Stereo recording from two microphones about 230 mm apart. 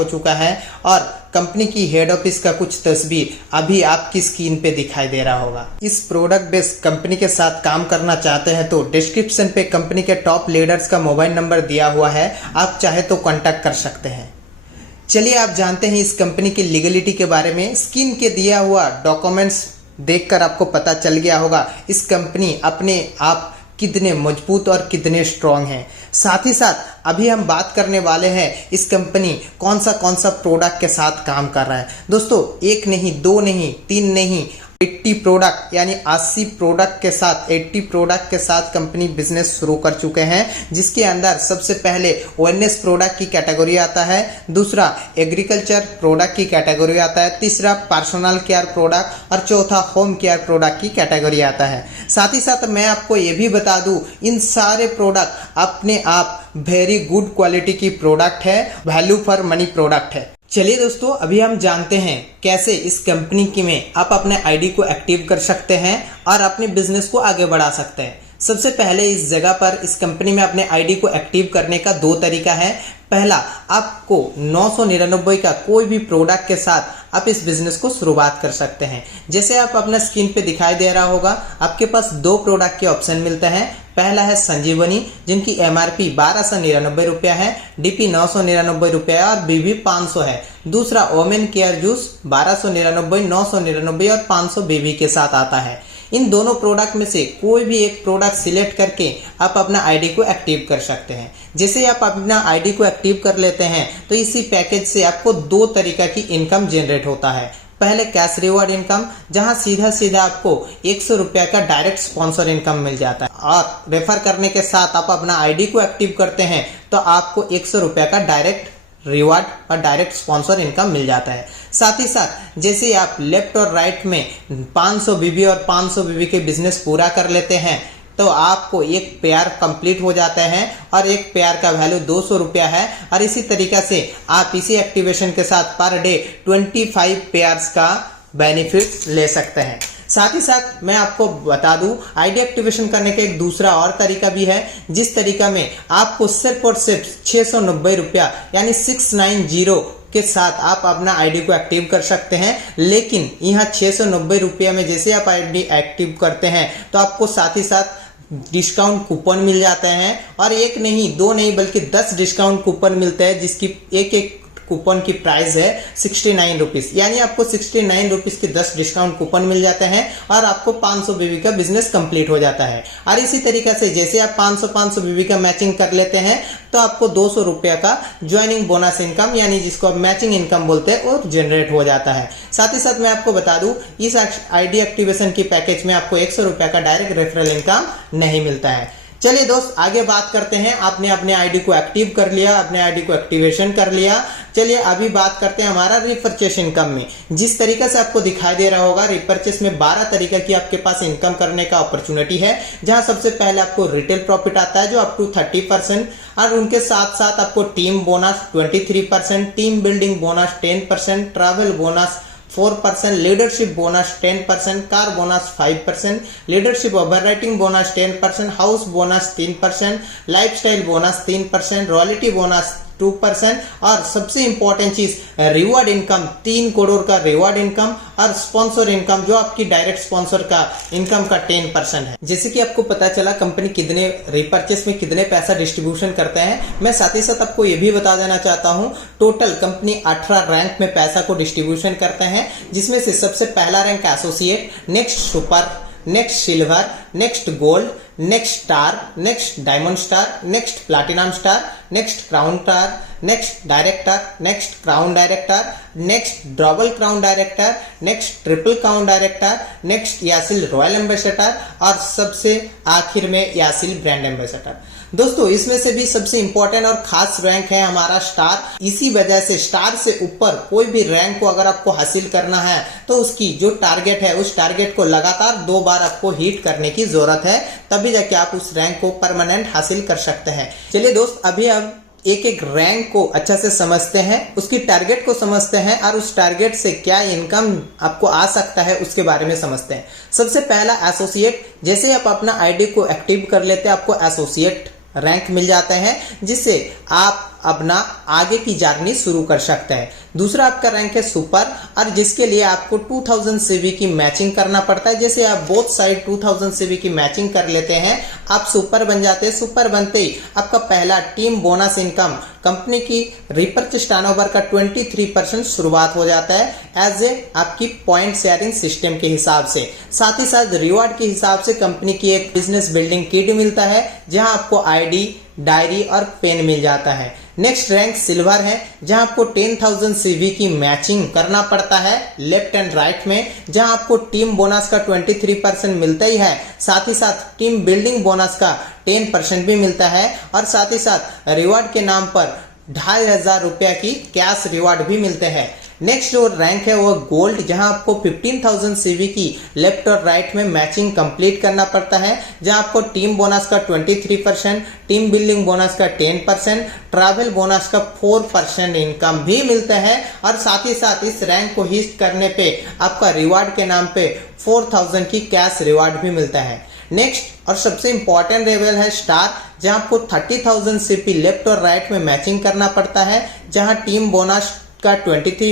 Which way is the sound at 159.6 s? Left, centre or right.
Right.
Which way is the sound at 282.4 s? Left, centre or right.
Right.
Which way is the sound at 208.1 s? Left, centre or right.
Right.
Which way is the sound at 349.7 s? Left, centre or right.
Right.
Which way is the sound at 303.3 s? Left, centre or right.
Right.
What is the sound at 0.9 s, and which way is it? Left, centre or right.
A woman's voice, right.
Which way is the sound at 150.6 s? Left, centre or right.
Right.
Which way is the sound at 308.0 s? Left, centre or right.
Right.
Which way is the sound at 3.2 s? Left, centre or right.
Right.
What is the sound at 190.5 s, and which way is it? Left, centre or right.
A woman's voice, right.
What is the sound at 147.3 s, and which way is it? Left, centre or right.
Speech, centre.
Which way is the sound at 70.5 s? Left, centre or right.
Right.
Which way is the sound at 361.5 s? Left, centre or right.
Right.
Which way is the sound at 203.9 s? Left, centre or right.
Right.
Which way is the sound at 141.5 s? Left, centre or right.
Right.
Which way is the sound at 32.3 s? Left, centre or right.
Right.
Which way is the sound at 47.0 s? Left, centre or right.
Right.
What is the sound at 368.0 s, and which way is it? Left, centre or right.
Speech, right.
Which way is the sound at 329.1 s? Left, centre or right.
Right.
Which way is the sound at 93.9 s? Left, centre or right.
Right.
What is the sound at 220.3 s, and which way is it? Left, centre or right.
Speech, right.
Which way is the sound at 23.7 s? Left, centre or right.
Right.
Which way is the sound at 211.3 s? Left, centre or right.
Right.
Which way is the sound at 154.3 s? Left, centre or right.
Centre.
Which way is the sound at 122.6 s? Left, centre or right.
Right.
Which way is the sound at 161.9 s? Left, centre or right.
Centre.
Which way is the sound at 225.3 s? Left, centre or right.
Right.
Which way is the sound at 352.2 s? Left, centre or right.
Right.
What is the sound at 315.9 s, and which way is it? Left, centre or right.
A woman's voice, right.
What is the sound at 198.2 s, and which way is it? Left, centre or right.
Speech, right.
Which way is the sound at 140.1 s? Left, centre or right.
Right.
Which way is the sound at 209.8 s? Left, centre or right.
Right.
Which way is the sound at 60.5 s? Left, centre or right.
Right.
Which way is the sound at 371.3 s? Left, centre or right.
Right.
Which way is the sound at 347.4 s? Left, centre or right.
Right.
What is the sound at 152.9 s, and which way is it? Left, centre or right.
Speech, right.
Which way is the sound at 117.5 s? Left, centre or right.
Right.